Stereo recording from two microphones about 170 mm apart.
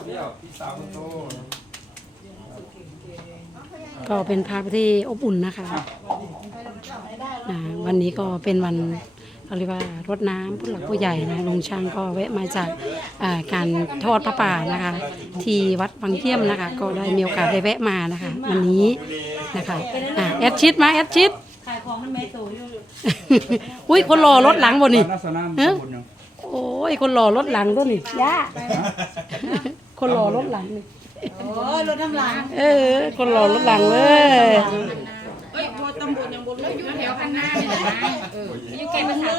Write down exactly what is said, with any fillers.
เที่ยวพี่สาวคนโตก็เป็นภาพที่อบอุ่นนะคะวันนี้ก็เป็นวันเขาเรียกว่ารดน้ำผู้หลักผู้ใหญ่นะลุงช่างก็แวะมาจากการทอดพระป่านะคะที่วัดบางเยี่ยมนะคะก็ได้มีโอกาสได้แวะมานะคะวันนี้นะคะแอดชิดมาแอดชิดขายของมันไม่โตอยู่อุ้ยคนรอรถหลังบนนี่โอ้ยคนรอรถหลังตัวนี่ย่าคนรอรถหลังนี่โอ้ยรถน้ำหลังเออคนรอรถหลังเลยเอ้ยบัวตำบลยังบนเลยอยู่แถวข้างหน้านี่นะเอออยู่แก่ภาษา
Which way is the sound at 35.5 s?
85° right.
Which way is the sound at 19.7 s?
Centre (ahead or behind).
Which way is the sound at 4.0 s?
Centre (ahead or behind).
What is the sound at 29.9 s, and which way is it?
Speech, 15° right (ahead or behind).